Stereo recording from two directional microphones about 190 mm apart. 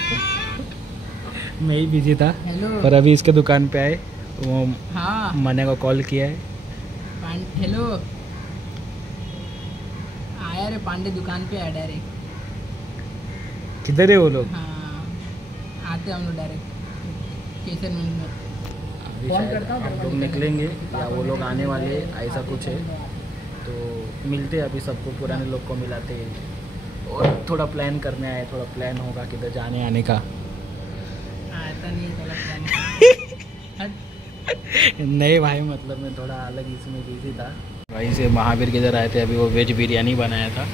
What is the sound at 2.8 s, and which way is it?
Speech, 30° right (ahead or behind).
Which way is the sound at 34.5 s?
5° right (ahead or behind).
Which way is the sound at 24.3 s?
15° right (ahead or behind).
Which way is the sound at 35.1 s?
55° right (ahead or behind).